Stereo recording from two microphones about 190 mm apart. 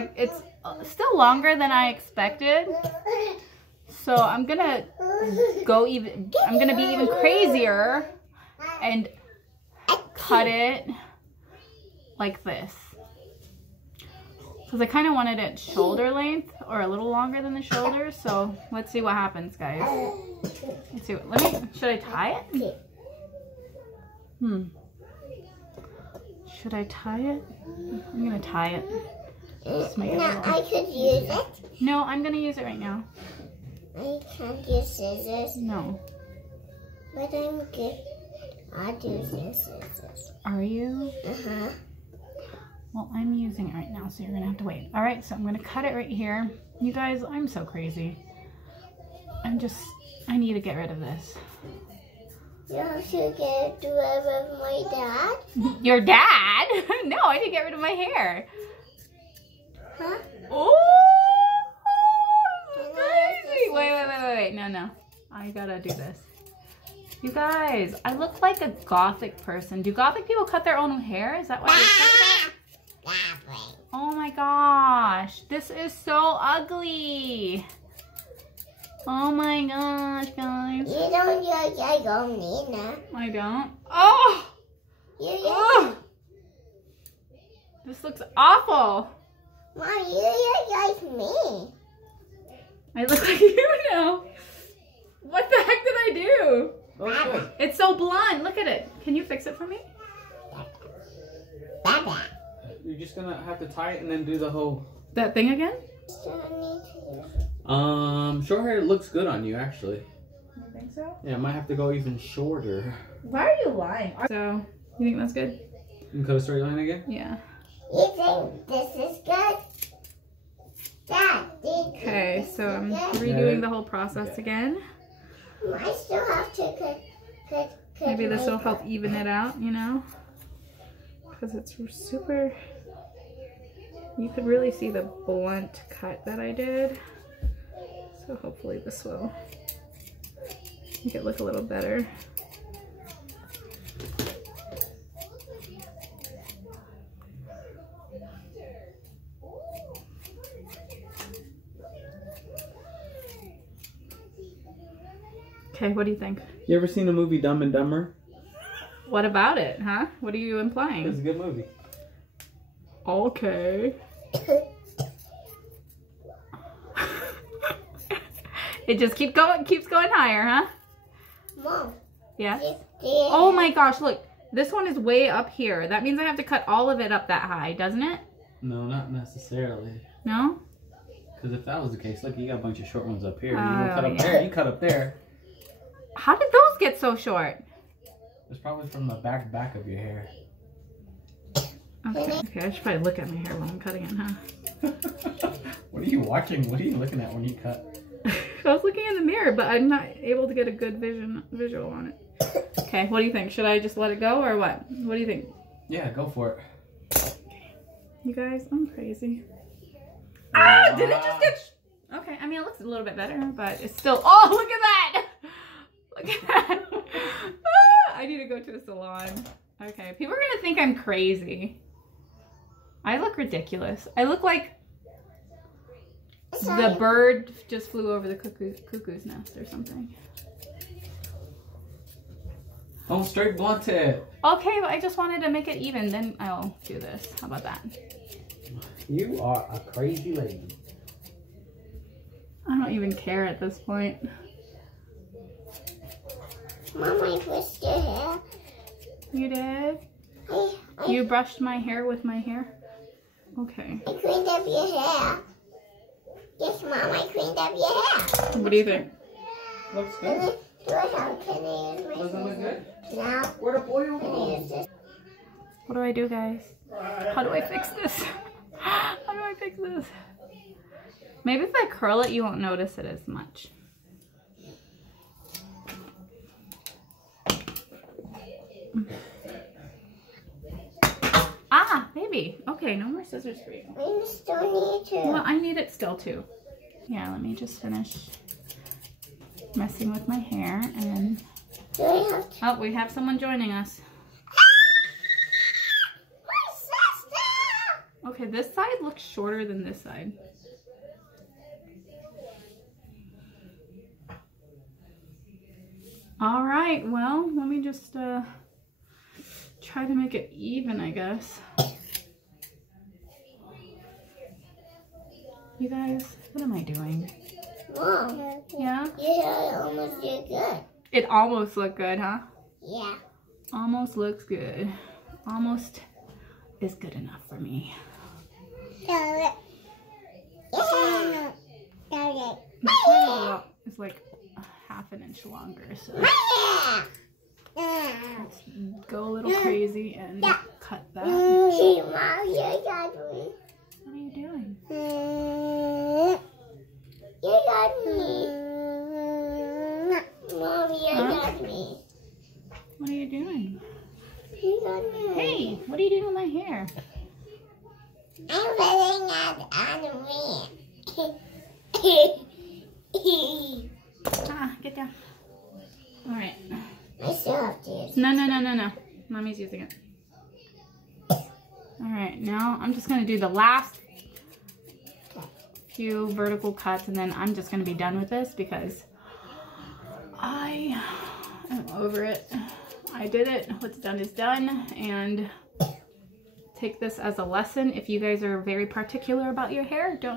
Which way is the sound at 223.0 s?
5° right (ahead or behind).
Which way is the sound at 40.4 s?
5° right (ahead or behind).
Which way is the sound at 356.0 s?
5° right (ahead or behind).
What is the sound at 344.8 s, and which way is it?
Babbling, 15° left (ahead or behind).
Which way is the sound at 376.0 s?
5° right (ahead or behind).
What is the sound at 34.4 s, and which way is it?
A child's voice, 25° left (ahead or behind).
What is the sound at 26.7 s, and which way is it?
A woman's voice, 5° right (ahead or behind).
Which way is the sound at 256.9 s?
20° left (ahead or behind).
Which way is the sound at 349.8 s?
20° left (ahead or behind).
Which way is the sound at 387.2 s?
Centre (ahead or behind).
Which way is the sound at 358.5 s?
25° left (ahead or behind).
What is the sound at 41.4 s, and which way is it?
A child's voice, 30° left (ahead or behind).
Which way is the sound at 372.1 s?
5° right (ahead or behind).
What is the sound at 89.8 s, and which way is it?
A child's voice, 15° left (ahead or behind).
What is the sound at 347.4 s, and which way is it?
Child singing, 30° left (ahead or behind).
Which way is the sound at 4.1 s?
Centre (ahead or behind).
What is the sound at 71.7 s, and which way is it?
A child's voice, 25° left (ahead or behind).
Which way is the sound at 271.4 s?
Centre (ahead or behind).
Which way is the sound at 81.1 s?
20° left (ahead or behind).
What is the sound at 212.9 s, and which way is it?
A woman's voice, centre (ahead or behind).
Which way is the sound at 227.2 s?
Centre (ahead or behind).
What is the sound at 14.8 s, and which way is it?
Speech, 5° right (ahead or behind).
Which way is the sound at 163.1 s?
Centre (ahead or behind).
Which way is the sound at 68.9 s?
Centre (ahead or behind).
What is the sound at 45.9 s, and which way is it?
Speech, 5° right (ahead or behind).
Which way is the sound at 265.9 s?
5° right (ahead or behind).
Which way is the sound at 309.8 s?
5° right (ahead or behind).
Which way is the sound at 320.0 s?
30° left (ahead or behind).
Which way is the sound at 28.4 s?
Centre (ahead or behind).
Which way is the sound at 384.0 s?
5° left (ahead or behind).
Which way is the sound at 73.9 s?
Centre (ahead or behind).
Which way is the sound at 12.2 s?
Centre (ahead or behind).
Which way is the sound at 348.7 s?
20° left (ahead or behind).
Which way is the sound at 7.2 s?
5° right (ahead or behind).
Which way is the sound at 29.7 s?
25° left (ahead or behind).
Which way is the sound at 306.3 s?
Centre (ahead or behind).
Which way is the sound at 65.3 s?
Centre (ahead or behind).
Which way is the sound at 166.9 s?
Centre (ahead or behind).